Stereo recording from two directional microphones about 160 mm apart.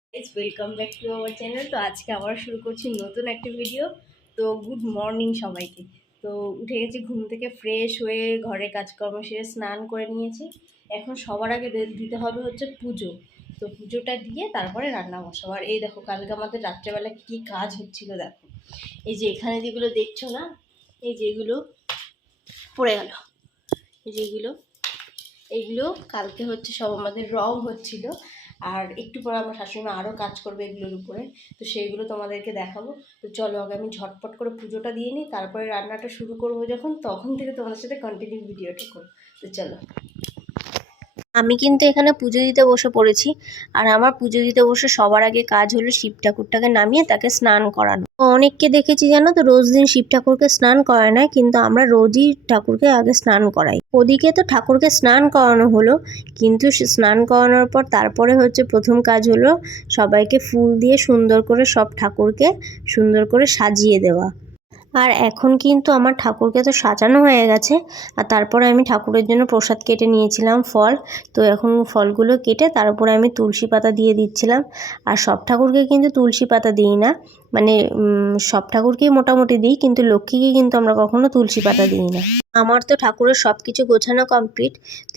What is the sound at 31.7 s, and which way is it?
Speech, 10° left (ahead or behind).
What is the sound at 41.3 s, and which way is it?
A woman's voice, 35° right (ahead or behind).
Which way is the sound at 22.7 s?
5° left (ahead or behind).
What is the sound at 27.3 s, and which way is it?
Speech, 40° left (ahead or behind).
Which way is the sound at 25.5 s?
15° left (ahead or behind).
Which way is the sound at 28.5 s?
15° left (ahead or behind).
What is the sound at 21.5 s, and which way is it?
Speech, 5° left (ahead or behind).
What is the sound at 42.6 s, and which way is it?
Speech, 25° right (ahead or behind).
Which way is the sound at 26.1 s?
25° left (ahead or behind).